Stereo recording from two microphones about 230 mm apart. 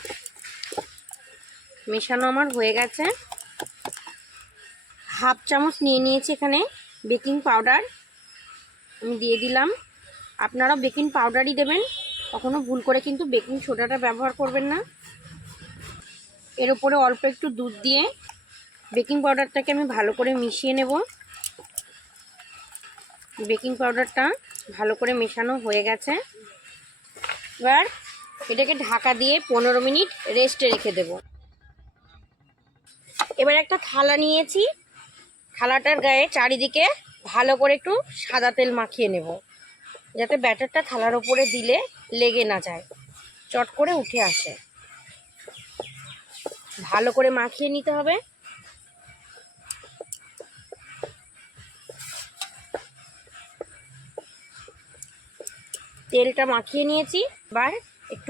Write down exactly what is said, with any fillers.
মেশানো আমার হয়ে গেছে। হাফ চামচ নিয়ে নিয়েছি এখানে বেকিং পাউডার, আমি দিয়ে দিলাম। আপনারাও বেকিং পাউডারই দেবেন, কখনো ভুল করে কিন্তু বেকিং সোডাটা ব্যবহার করবেন না। এর উপরে অল্প একটু দুধ দিয়ে বেকিং পাউডারটাকে আমি ভালো করে মিশিয়ে নেব। বেকিং পাউডারটা ভালো করে মেশানো হয়ে গেছে। এবার এটাকে ঢাকা দিয়ে পনেরো মিনিট রেস্টে রেখে দেব। এবার একটা থালা নিয়েছি, থালাটার গায়ে চারিদিকে ভালো করে একটু সাদা তেল মাখিয়ে নেব, যাতে ব্যাটারটা থালার ওপরে দিলে লেগে না যায়, চট করে উঠে আসে। ভালো করে মাখিয়ে নিতে হবে। তেলটা মাখিয়ে নিয়েছি, এবার একটু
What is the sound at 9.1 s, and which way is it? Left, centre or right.
Speech, centre.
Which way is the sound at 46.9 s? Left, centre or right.
Centre.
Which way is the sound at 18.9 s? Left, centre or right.
Centre.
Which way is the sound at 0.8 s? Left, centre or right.
Centre.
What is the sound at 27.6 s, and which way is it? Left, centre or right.
Speech, centre.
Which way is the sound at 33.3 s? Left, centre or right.
Centre.